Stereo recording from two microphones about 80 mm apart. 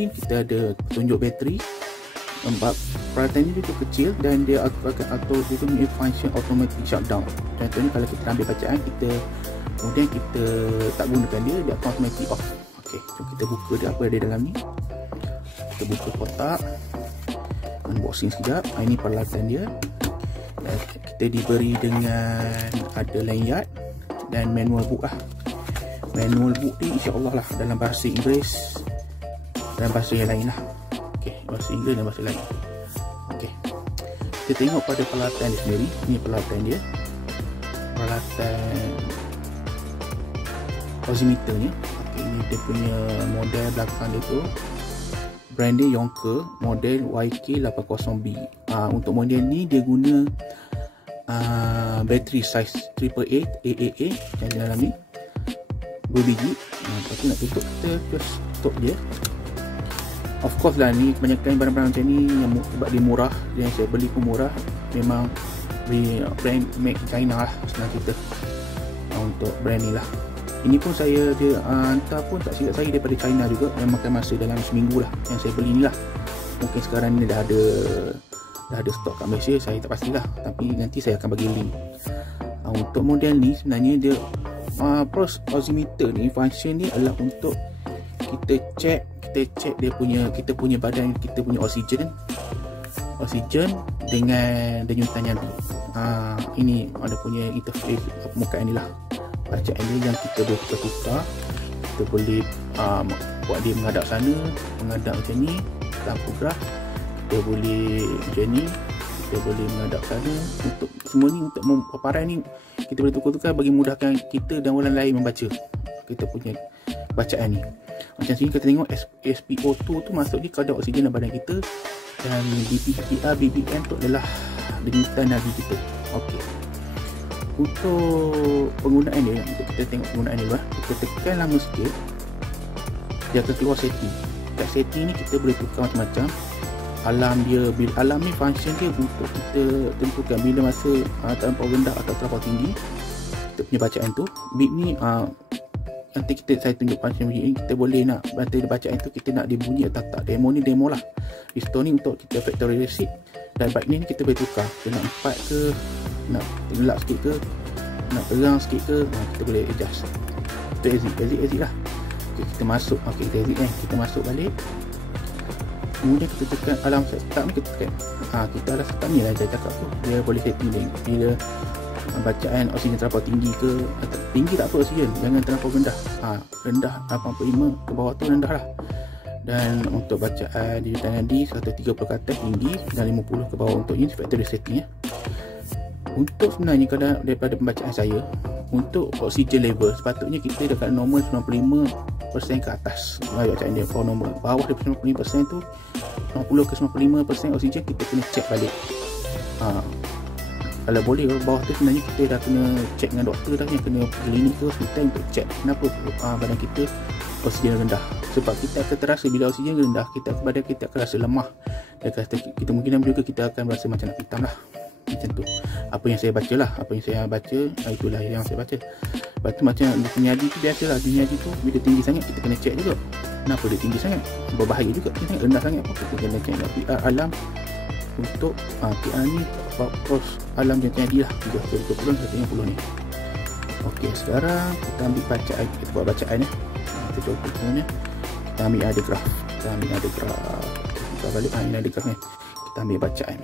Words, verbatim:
kita ada tunjuk bateri. Nampak peralatan ni juga kecil dan dia akan auto, dia punya function automatic shutdown. Contohnya kalau kita ambil bacaan kita, kemudian kita tak gunakan dia, dia akan automatic off. Okey, jom kita buka dia apa ada dalam ni. Kita buka kotak, unboxing sekejap. Ini peralatan dia. Dan kita diberi dengan ada lanyard dan manual book lah. Manual book ni insya-Allah lah dalam bahasa Inggeris dan bahasa yang lain lah. Okey, bahasa Inggeris dan bahasa lain. Okey, kita tengok pada peralatan dia sendiri. Ini peralatan dia, peralatan oximeter ni. Okey, ini dia punya model belakang dia tu, brand dia Yonker, model Y K lapan puluh B. uh, Untuk model ni dia guna uh, bateri size triple A A A A yang dalam ni dua biji. uh, Lepas tu nak tutup, kita just tutup dia. Of course lah, ni kebanyakan barang-barang macam ni yang sebab dia murah, yang saya beli pun murah, memang brand made China lah senang cerita. uh, Untuk brand ni lah. Ini pun saya dia uh, hantar pun tak silap saya daripada China juga. Memakan masa dalam seminggu lah yang saya beli ni lah. Mungkin sekarang ni dah ada dah ada stok kat Malaysia, saya tak pastilah, tapi nanti saya akan bagi link. uh, Untuk model ni sebenarnya dia uh, pros oximeter ni, function ni adalah untuk kita check kita check dia punya, kita punya badan, kita punya oksigen oksigen dengan denyutan nyali. uh, Ini ada punya interface permukaan ni lah. Bacaan dia yang kita boleh tukar-tukar. Kita boleh um, buat dia menghadap sana, menghadap macam ni, lampu graf. Kita boleh macam ni, kita boleh menghadap sana. Untuk semua ni, untuk paparan ni kita boleh tukar-tukar bagi mudahkan kita dan orang lain membaca kita punya bacaan ni. Macam sini kita tengok S P O dua tu maksudnya kadar oksigen dalam badan kita, dan D P P R B B M tu adalah denyutan nadi kita. Okey. Untuk penggunaan dia, untuk kita tengok penggunaan dia lah, kita tekan lama sikit, dia akan keluar setting. Kat setting ni kita boleh tukar macam-macam. Alarm dia, bila alarm ni function dia untuk kita tentukan bila masa uh, terlampau rendah atau terlampau tinggi kita punya bacaan tu. Beep ni uh, nanti kita saya tunjuk function ni, kita boleh nak bantu bacaan tu kita nak dia bunyi atau tak. Demo ni demo lah. Restore ni untuk kita factory reset, dan byte ni kita boleh tukar. Kita nak empat ke, nak gelap sikit ke, nak terang sikit ke, nah, kita boleh adjust. Kita exit, exit, exit lah. Okay, kita masuk, okay, kita exit kan, kita masuk balik. Kemudian kita tekan alarm setup ni, kita tekan ha, kita alarm setup ni lah saya cakap tu, dia boleh setting dia bila bacaan oksigen terlampau tinggi ke, tinggi tak apa oksigen, jangan terlampau rendah. ha, rendah lapan puluh lima ke bawah tu rendah lah. Dan untuk bacaan denyutan nadi seratus tiga puluh ke atas tinggi, dan lima puluh ke bawah. Untuk ini factory setting ya. Untuk sebenarnya kadang daripada pembacaan saya, untuk oksigen level sepatutnya kita dekat normal sembilan puluh lima peratus ke atas bacaan dia. Kalau normal bawah daripada sembilan puluh lima peratus tu, enam puluh ke sembilan puluh lima peratus oksigen kita kena check balik. ha, Kalau boleh bawah tu sebenarnya kita dah kena check dengan doktor dah, yang kena klinik ke hospital untuk check kenapa ha, badan kita oksigen rendah. Sebab kita akan terasa bila oksigen rendah, kita badan kita akan rasa lemah, dan kita, kita mungkin juga kita akan rasa macam nak hitam lah. Macam tu apa yang saya baca lah, apa yang saya baca, itulah yang saya baca. Lepas tu macam denyadi tu biasalah, denyadi tu bila tinggi sangat kita kena check juga kenapa dia tinggi sangat, berbahaya juga. Tinggi sangat, rendah sangat apa, kita kena check P R alarm. Untuk uh, P R ni pos alarm denyadi lah, tiga puluh seratus lima puluh ni. Okey, sekarang kita ambil bacaan, kita buat bacaan ya. Kita cuba contohnya, kita ambil ada graf, kita ambil ada graf, kita balik, ah, ini ada graf ni, kita ambil bacaan.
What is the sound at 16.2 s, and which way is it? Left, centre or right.
Speech, left.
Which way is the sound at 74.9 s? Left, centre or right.
Left.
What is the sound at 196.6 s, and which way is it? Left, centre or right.
Speech, left.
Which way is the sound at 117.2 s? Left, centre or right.
Left.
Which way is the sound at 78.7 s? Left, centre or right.
Left.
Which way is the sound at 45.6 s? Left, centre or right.
Left.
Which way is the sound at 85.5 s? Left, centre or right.
Left.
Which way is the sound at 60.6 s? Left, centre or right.
Left.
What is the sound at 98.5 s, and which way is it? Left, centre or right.
Speech, left.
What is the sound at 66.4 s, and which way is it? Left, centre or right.
Speech, left.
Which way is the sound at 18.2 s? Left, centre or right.
Left.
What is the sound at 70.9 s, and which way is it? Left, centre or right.
Speech, left.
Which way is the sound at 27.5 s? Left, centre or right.
Left.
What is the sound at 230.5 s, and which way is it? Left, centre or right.
Speech, left.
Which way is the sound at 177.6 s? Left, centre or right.
Left.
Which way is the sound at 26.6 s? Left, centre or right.
Centre.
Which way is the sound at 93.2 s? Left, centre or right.
Left.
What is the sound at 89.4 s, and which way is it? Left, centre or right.
Speech, left.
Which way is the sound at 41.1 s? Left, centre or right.
Left.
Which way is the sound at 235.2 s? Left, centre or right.
Left.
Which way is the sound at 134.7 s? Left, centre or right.
Left.